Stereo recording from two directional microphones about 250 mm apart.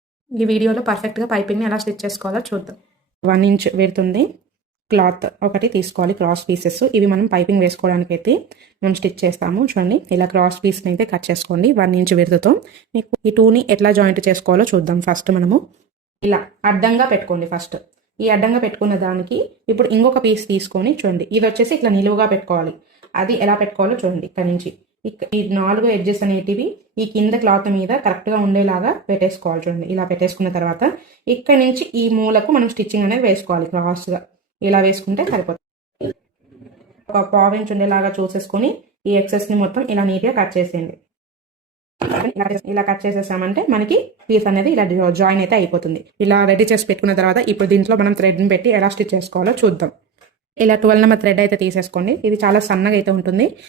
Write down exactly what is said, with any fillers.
ఈ వీడియోలో పర్ఫెక్ట్గా పైపింగ్ని ఎలా స్టిచ్ చేసుకోవాలో చూద్దాం. వన్ ఇంచ్ పెడుతుంది క్లాత్ ఒకటి తీసుకోవాలి, క్రాస్ పీసెస్. ఇవి మనం పైపింగ్ వేసుకోవడానికి అయితే మనం స్టిచ్ చేస్తాము. చూడండి, ఇలా క్రాస్ పీస్ని అయితే కట్ చేసుకోండి వన్ ఇంచ్ విడతతో. మీకు ఈ టూని ఎట్లా జాయింట్ చేసుకోవాలో చూద్దాం. ఫస్ట్ మనము ఇలా అడ్డంగా పెట్టుకోండి. ఫస్ట్ ఈ అడ్డంగా పెట్టుకున్న దానికి ఇప్పుడు ఇంకొక పీస్ తీసుకొని చూడండి, ఇది వచ్చేసి ఇట్లా నిలువుగా పెట్టుకోవాలి. అది ఎలా పెట్టుకోవాలో చూడండి. ఇక్కడ నుంచి ఈ నాలుగు ఎడ్జెస్ అనేటివి ఈ కింద క్లాత్ మీద కరెక్ట్గా ఉండేలాగా పెట్టేసుకోవాలి. చూడండి, ఇలా పెట్టేసుకున్న తర్వాత ఇక్కడ నుంచి ఈ మూలకు మనం స్టిచ్చింగ్ అనేది వేసుకోవాలి. క్రాస్గా ఇలా వేసుకుంటే సరిపోతుంది. ఒక పావు ఇంచ్ ఉండేలాగా చూసేసుకొని ఈ ఎక్సెస్ని మొత్తం ఇలా నీట్గా కట్ చేసేయండి. ఇలా కట్ చేసేసామంటే మనకి పీస్ అనేది ఇలా జాయిన్ అయితే అయిపోతుంది. ఇలా రెడీ చేసి పెట్టుకున్న తర్వాత ఇప్పుడు దీంట్లో మనం థ్రెడ్ని పెట్టి ఎలా స్టిచ్ చేసుకోవాలో చూద్దాం. ఇలా ట్వెల్వ్ నెంబర్ థ్రెడ్ అయితే తీసేసుకోండి. ఇది చాలా సన్నగా అయితే ఉంటుంది.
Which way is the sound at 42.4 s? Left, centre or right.
Right.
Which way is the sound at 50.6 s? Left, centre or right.
Right.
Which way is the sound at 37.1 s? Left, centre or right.
Right.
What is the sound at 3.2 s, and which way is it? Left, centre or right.
Speech, right.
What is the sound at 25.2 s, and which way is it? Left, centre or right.
Speech, right.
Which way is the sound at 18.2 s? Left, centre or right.
Right.